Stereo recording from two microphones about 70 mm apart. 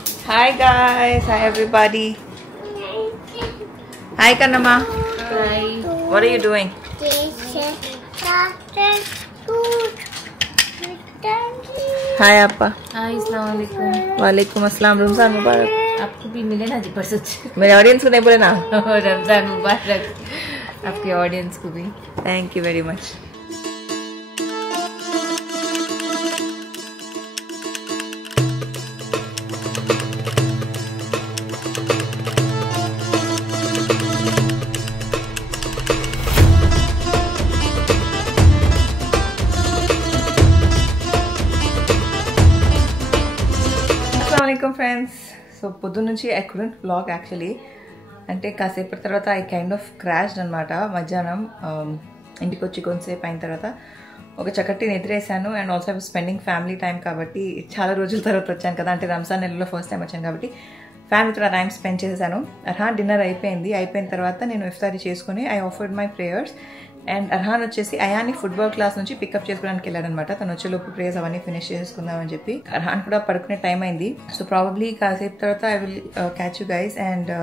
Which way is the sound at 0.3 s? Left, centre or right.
Centre.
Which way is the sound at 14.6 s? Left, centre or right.
Right.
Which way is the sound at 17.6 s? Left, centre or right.
Right.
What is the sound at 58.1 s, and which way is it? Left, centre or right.
A woman's voice, centre.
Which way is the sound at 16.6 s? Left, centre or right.
Centre.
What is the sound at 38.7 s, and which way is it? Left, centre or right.
Music, centre.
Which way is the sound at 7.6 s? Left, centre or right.
Right.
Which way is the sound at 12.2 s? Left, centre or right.
Right.